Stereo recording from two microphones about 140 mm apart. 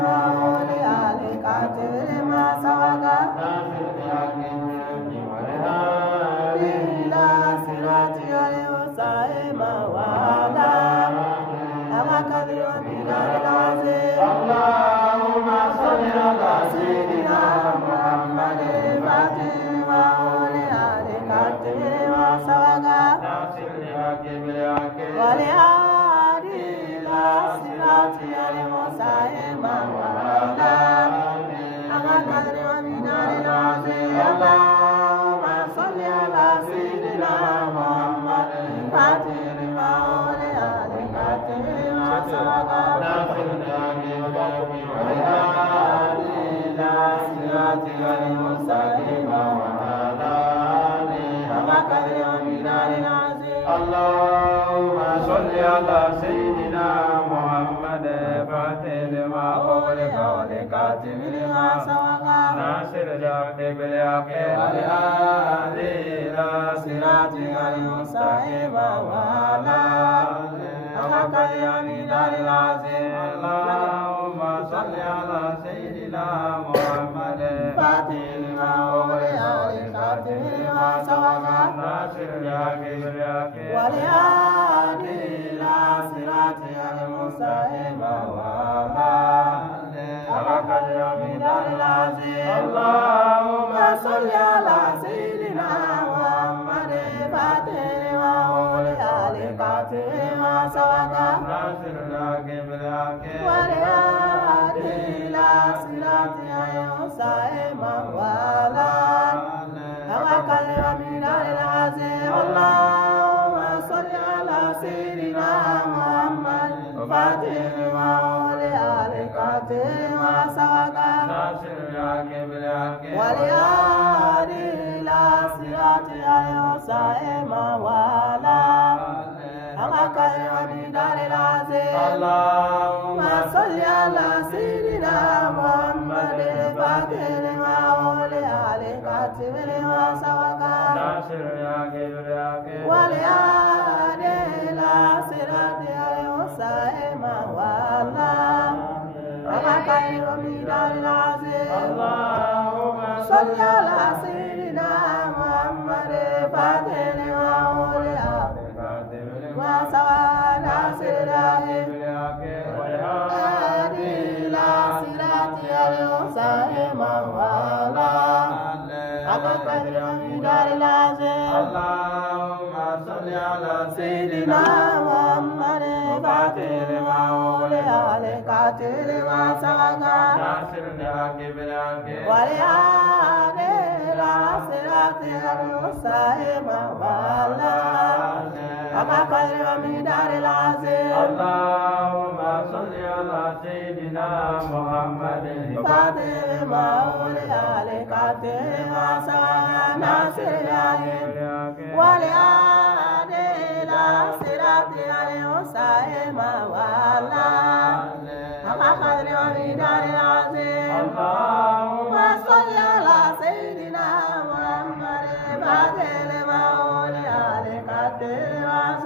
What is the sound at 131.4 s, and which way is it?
Mantra, 70° right (ahead or behind).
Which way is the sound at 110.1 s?
70° right (ahead or behind).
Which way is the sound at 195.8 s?
70° right (ahead or behind).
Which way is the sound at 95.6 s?
70° right (ahead or behind).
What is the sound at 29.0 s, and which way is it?
Chant, 75° right (ahead or behind).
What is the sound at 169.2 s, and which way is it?
Mantra, 70° right (ahead or behind).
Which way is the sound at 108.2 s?
80° right.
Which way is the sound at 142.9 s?
70° right (ahead or behind).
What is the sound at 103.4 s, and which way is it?
A capella, 65° right (ahead or behind).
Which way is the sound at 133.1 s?
65° right (ahead or behind).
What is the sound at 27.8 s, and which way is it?
Choir, 65° right (ahead or behind).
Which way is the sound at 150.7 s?
75° right (ahead or behind).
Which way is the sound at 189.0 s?
70° right (ahead or behind).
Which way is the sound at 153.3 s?
70° right (ahead or behind).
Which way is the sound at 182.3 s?
65° right (ahead or behind).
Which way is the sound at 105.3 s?
70° right (ahead or behind).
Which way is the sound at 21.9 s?
70° right (ahead or behind).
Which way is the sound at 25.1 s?
65° right (ahead or behind).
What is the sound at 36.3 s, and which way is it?
Chant, 70° right (ahead or behind).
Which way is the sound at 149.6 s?
75° right (ahead or behind).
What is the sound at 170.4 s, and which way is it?
Chant, 70° right (ahead or behind).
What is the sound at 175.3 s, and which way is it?
Mantra, 60° right (ahead or behind).